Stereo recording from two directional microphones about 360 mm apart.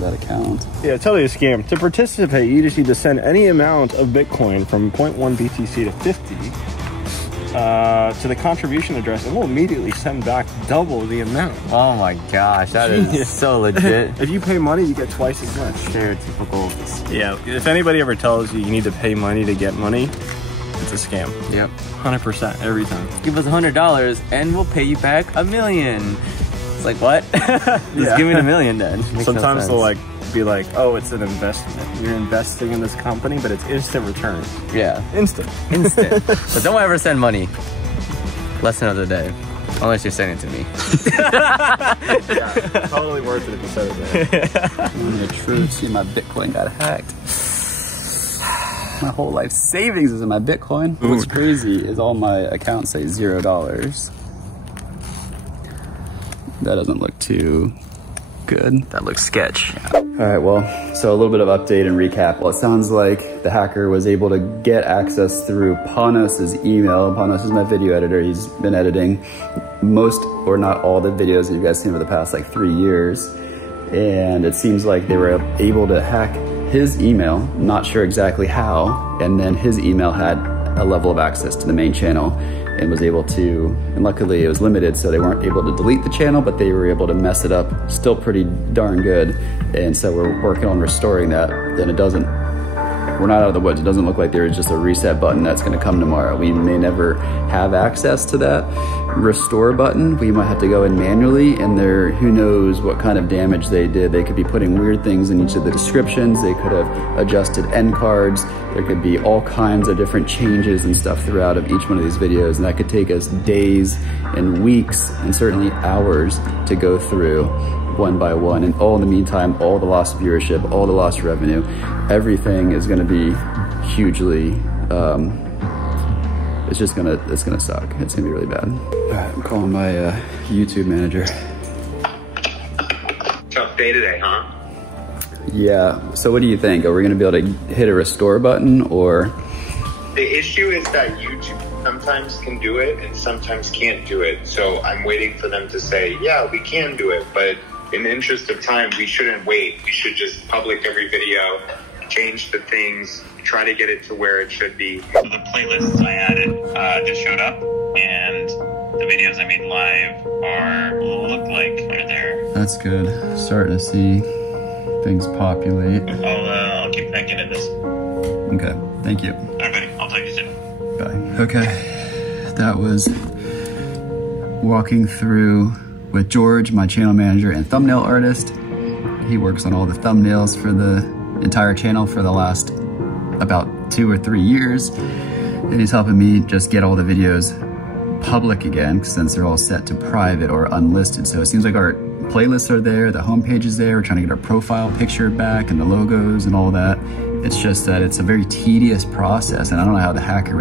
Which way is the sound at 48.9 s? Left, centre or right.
Centre.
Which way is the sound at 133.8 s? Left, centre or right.
Centre.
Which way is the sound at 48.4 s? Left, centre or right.
Centre.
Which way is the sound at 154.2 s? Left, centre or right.
Left.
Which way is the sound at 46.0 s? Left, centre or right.
Centre.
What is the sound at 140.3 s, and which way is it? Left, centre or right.
Speech, centre.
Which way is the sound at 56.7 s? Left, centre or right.
Centre.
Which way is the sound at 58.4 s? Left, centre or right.
Right.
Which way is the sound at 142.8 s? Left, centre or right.
Centre.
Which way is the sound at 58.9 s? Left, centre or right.
Centre.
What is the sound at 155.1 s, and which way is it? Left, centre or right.
Speech, centre.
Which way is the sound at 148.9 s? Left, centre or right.
Centre.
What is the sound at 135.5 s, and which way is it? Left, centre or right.
Speech, centre.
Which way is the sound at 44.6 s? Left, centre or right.
Centre.